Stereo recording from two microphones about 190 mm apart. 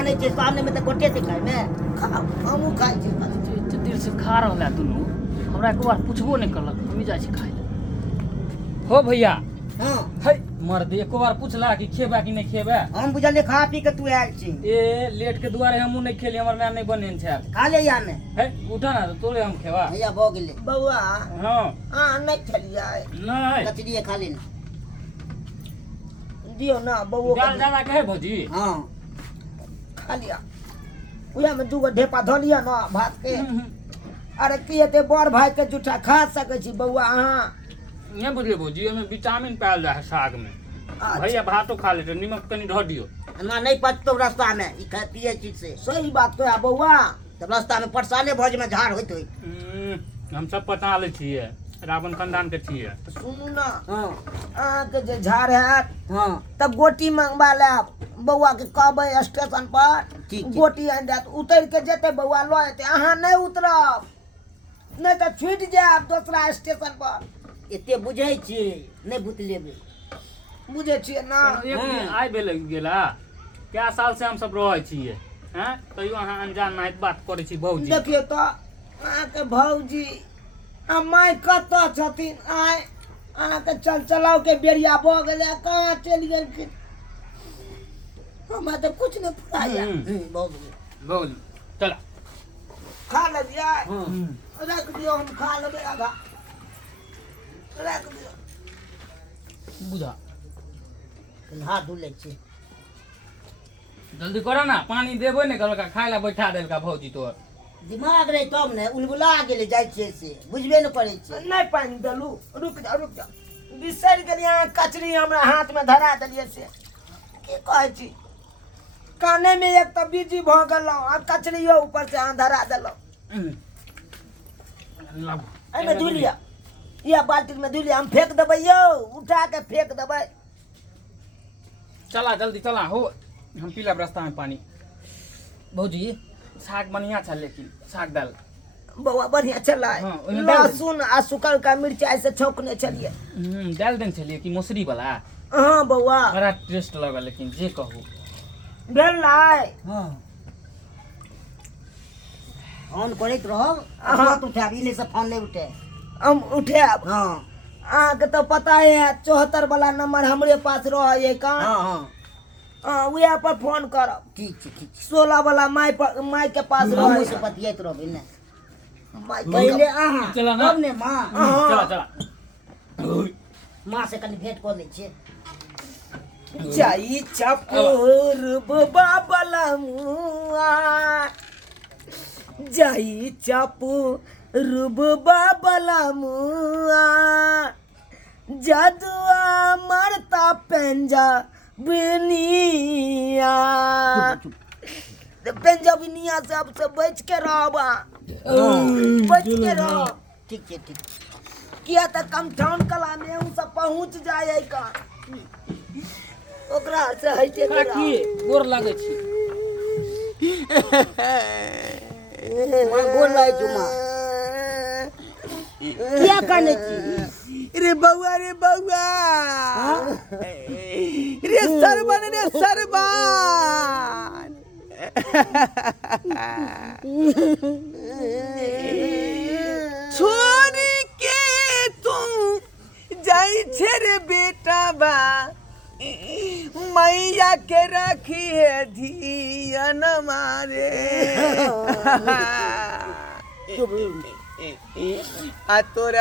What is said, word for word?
नहीं छे सामने में त गोटे से खाय में खा हमहु खाय छी एते देर से खा रहला दुनु हमरा एक बार पूछबो नहीं करलक हम जाय छी खाय हो भैया हां हे मर्द एक बार पूछला कि खेबा कि नहीं खेबा हम बुझले खा पी के तू आइल छी ए लेट के दुआरे हमहु नहीं खेली हमर में नहीं बनेन छै खा ले या ने हे उठा ना तोरे हम खेबा भैया भ गेले बौआ हां हां नहीं खेलिया नहीं कचरी खा ले दियो ना बौआ गाल ज्यादा कहे भौजी हां खा लिया उया में दूगो ढेपा ध लिया ना भात के अरे किएते बड़ भाई के जूठा खा सके छी बौआ अहां ये बुझले भौजी में विटामिन पायल जाय है साग में भैया भातो खा ले नमक तनी ध दियो ना नहीं पचतो रास्ता में ई खातिए चीज से सही बात कह बौआ तब रास्ता में परसाले भोज में झाड़ होइत होई हम सब पता ले छिए रावण खानदान के छिए सुनू ना हां आ के जे झाड़ है हां तब गोटी मंगवा ले बौआ के कहबै स्टेशन पर गोटी आन देत उतर के जेते बौआ ल एते अहां नहीं उतरब नहीं त छूट जाब दूसरा स्टेशन पर एते बुझै छी नहीं बुझ लेबे बुझे छी ना एक आइ भेल गेला क्या साल से हम सब रहै छिए हैं तइयो अहां अनजान नाहित बात करै छी भौजी देखिए त अहां के भौजी आ माय कत छथिन आइ अहां के चल चलाओ के बेरिया भ गेले कहां चल गेल कि हम त कुछ न फुराया बहुत बहुत चल खा ले दिया रख दियो हम खा लेबे आधा रख दियो बुझा हाथ धुले छी जल्दी करो ना पानी देबो ने करका खाइला बैठा देल का भौजी तोर दिमाग रे तब ने उलबुला गेले जाय छे से बुझबे न पड़े छे नहीं पानी दलू रुक जा रुक जा बिसर गेलिया कचरी हमरा हाथ में धरा देलिए से की कहै छी काने में एक त बीजी भ गेलो आ कचरियो ऊपर से आ धरा देलो लब ए में धुलिया या बाल्टी में धुलिया हम फेंक देबै यो उठा के फेंक देबै चला जल्दी चला हो हम पीला रास्ता में पानी भौजी साग बढ़िया छ लेकिन साग दाल बौआ बढ़िया चला है लहसुन आ सुखल का मिर्चाई से छौंकने चलिए हम डाल देन चलिए कि मौसरी वाला हां बौआ बड़ा टेस्ट लगा लेकिन जे कहू भेल लाय हां ऑन करैत रहो हाथ उठाबी ने से फोन ले उठे हम उठे हां आ के तो पता है चौहत्तर वाला नंबर हमरे पास रह है का हां हां हां उया पर फोन कर ठीक छै ठीक सोलह वाला माय माय के पास रह है से बतियात रहबे ने माय पहले आहा चला ना ने मां चला चला मां से कनी भेंट कर ले छी चाई चपोर बाबा मुआ जाई चापू रूब बाबला मुआ जादुआ मरता पेंजा बिनिया पेंजा बिनिया से अब से बच के रहबा बच के रह ठीक है ठीक किया त कम ठाउन कला में हम सब पहुंच जाए का ओकरा से हइते की गोर लागे छी मां गोर लागे छी मां क्या करने छी रे बउआ रे बउआ रे सरबन रे सरबन छोड़ के तू जाई छे रे बेटा बा मैया के रखी है धियन मारे आ तोरा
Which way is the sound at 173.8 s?
5° right (ahead or behind).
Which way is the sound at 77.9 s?
25° left (ahead or behind).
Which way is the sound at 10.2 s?
15° right (ahead or behind).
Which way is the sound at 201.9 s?
10° left (ahead or behind).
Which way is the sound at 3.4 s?
Centre (ahead or behind).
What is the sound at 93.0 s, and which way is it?
Speech, 15° left (ahead or behind).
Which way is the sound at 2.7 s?
65° left (ahead or behind).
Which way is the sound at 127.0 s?
5° left (ahead or behind).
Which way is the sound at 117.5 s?
20° left (ahead or behind).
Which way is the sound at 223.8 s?
5° left (ahead or behind).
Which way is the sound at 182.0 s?
15° left (ahead or behind).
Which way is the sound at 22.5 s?
20° left (ahead or behind).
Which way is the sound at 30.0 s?
25° left (ahead or behind).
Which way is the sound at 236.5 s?
15° left (ahead or behind).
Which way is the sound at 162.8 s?
15° left (ahead or behind).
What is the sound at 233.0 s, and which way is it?
A woman's voice, 15° left (ahead or behind).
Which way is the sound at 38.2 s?
15° right (ahead or behind).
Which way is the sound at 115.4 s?
15° left (ahead or behind).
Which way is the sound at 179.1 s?
Centre (ahead or behind).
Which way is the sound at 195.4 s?
5° left (ahead or behind).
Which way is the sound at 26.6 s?
20° left (ahead or behind).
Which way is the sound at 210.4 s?
25° left (ahead or behind).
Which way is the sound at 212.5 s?
5° left (ahead or behind).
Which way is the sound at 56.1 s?
Centre (ahead or behind).